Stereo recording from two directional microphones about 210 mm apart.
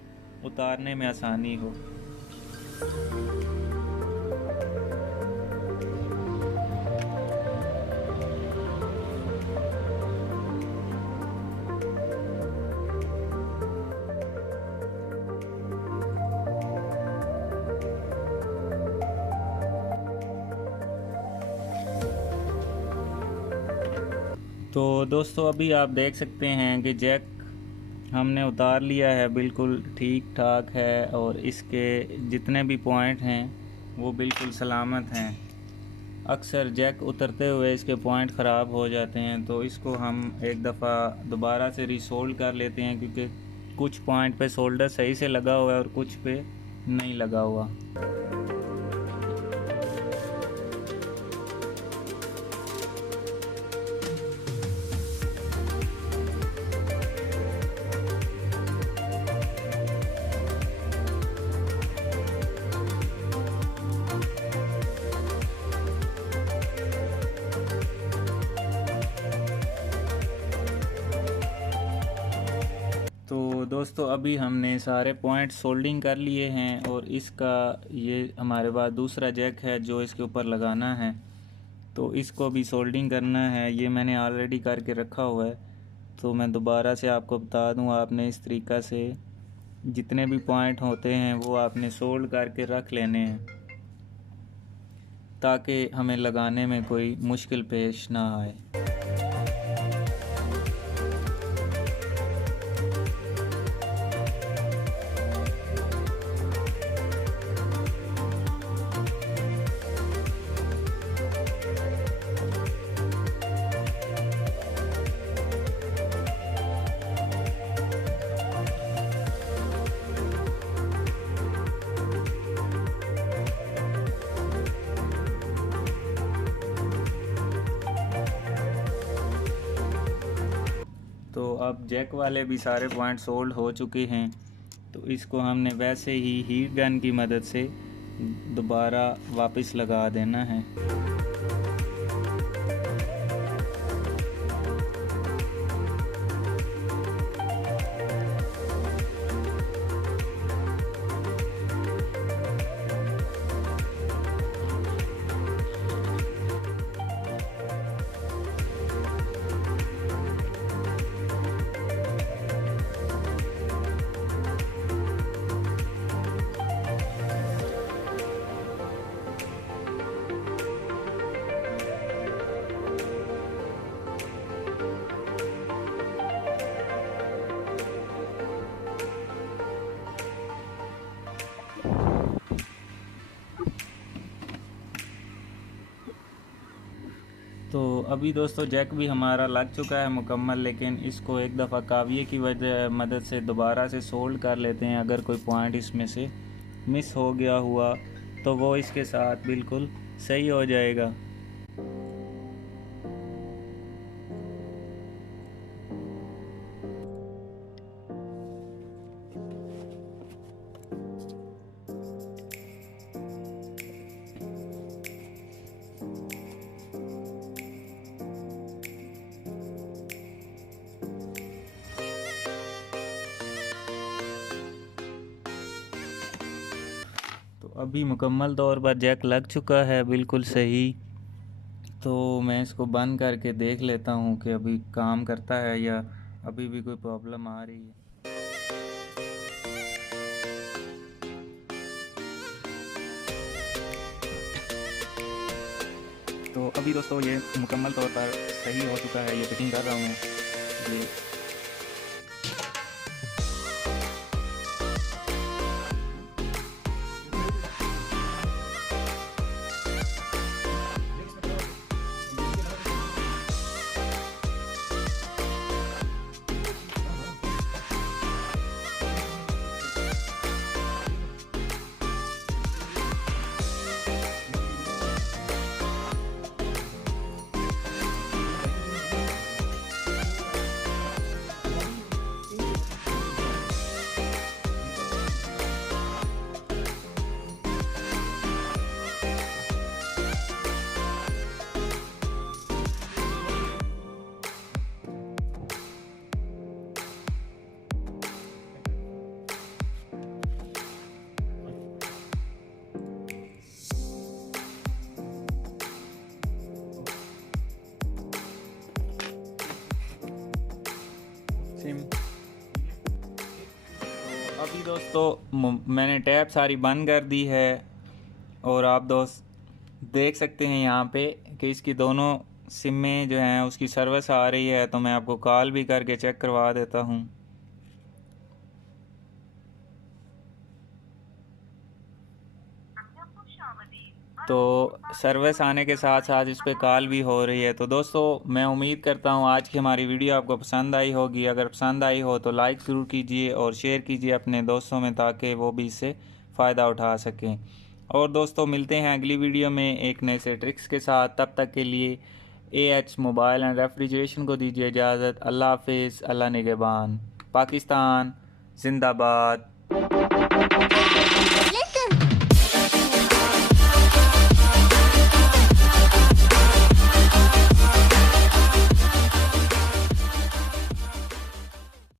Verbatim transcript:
उतारने में आसानी हो। तो दोस्तों अभी आप देख सकते हैं कि जैक हमने उतार लिया है, बिल्कुल ठीक ठाक है और इसके जितने भी पॉइंट हैं वो बिल्कुल सलामत हैं। अक्सर जैक उतरते हुए इसके पॉइंट ख़राब हो जाते हैं, तो इसको हम एक दफ़ा दोबारा से रीसोल्ड कर लेते हैं, क्योंकि कुछ पॉइंट पे सोल्डर सही से लगा हुआ है और कुछ पे नहीं लगा हुआ। तो दोस्तों अभी हमने सारे पॉइंट सोल्डिंग कर लिए हैं और इसका ये हमारे पास दूसरा जैक है जो इसके ऊपर लगाना है, तो इसको भी सोल्डिंग करना है। ये मैंने ऑलरेडी करके रखा हुआ है, तो मैं दोबारा से आपको बता दूं, आपने इस तरीक़ा से जितने भी पॉइंट होते हैं वो आपने सोल्ड करके रख लेने हैं ताकि हमें लगाने में कोई मुश्किल पेश ना आए। तो अब जैक वाले भी सारे पॉइंट सोल्ड हो चुके हैं, तो इसको हमने वैसे ही हीट गन की मदद से दोबारा वापस लगा देना है। तो अभी दोस्तों जैक भी हमारा लग चुका है मुकम्मल, लेकिन इसको एक दफ़ा काविये की वजह मदद से दोबारा से सोल्ड कर लेते हैं। अगर कोई पॉइंट इसमें से मिस हो गया हुआ तो वो इसके साथ बिल्कुल सही हो जाएगा। अभी मुकम्मल तौर पर जैक लग चुका है बिल्कुल सही। तो मैं इसको बंद करके देख लेता हूँ कि अभी काम करता है या अभी भी कोई प्रॉब्लम आ रही है। तो अभी दोस्तों ये मुकम्मल तौर पर सही हो चुका है, ये फिटिंग कर रहा हूँ मैं ये। अभी दोस्तों मैंने टैप सारी बंद कर दी है और आप दोस्त देख सकते हैं यहाँ पे कि इसकी दोनों सिमें जो हैं उसकी सर्विस आ रही है। तो मैं आपको कॉल भी करके चेक करवा देता हूँ। तो सर्विस आने के साथ साथ इस पर कॉल भी हो रही है। तो दोस्तों मैं उम्मीद करता हूँ आज की हमारी वीडियो आपको पसंद आई होगी। अगर पसंद आई हो तो लाइक ज़रूर कीजिए और शेयर कीजिए अपने दोस्तों में, ताकि वो भी इससे फ़ायदा उठा सकें। और दोस्तों मिलते हैं अगली वीडियो में एक नए से ट्रिक्स के साथ। तब तक के लिए A H mobile and refrigeration को दीजिए इजाज़त। अल्लाह हाफिज़, अल्लाह निगहबान। पाकिस्तान जिंदाबाद।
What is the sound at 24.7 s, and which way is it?
Speech, 30° left (ahead or behind).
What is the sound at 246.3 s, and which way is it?
Speech, centre (ahead or behind).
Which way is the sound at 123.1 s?
Centre (ahead or behind).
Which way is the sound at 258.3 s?
Centre (ahead or behind).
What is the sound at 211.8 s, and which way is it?
Music, centre (ahead or behind).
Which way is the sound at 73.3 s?
15° left (ahead or behind).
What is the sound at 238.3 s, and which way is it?
Music, centre (ahead or behind).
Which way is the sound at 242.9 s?
Centre (ahead or behind).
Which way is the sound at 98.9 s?
Centre (ahead or behind).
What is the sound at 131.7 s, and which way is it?
Speech, 25° left (ahead or behind).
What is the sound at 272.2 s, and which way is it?
Music, centre (ahead or behind).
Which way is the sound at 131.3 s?
15° left (ahead or behind).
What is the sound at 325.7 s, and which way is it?
Speech, 30° left (ahead or behind).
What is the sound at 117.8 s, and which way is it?
Music, centre (ahead or behind).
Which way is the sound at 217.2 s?
Centre (ahead or behind).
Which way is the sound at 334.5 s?
25° left (ahead or behind).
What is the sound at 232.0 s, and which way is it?
Speech, 30° left (ahead or behind).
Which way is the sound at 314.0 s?
Centre (ahead or behind).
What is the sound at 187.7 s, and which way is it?
Speech, 25° left (ahead or behind).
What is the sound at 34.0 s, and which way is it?
Cutlery, 20° left (ahead or behind).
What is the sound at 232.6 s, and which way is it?
Speech, 25° left (ahead or behind).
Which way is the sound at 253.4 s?
Centre (ahead or behind).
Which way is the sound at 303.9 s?
Centre (ahead or behind).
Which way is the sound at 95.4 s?
25° left (ahead or behind).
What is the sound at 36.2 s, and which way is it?
Speech, 25° left (ahead or behind).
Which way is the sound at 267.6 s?
Centre (ahead or behind).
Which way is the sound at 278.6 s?
Centre (ahead or behind).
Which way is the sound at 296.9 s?
Centre (ahead or behind).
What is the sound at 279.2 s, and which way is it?
Music, centre (ahead or behind).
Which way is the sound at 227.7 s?
20° left (ahead or behind).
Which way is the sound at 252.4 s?
Centre (ahead or behind).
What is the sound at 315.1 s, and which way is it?
Speech, 25° left (ahead or behind).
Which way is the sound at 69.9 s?
Centre (ahead or behind).